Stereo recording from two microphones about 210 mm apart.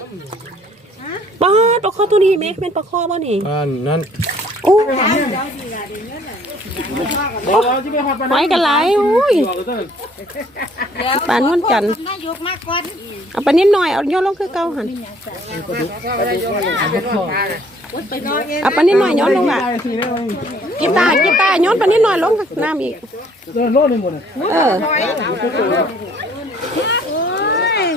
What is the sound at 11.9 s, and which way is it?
Speech, 25° left (ahead or behind).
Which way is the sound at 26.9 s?
55° left (ahead or behind).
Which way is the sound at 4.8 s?
30° left (ahead or behind).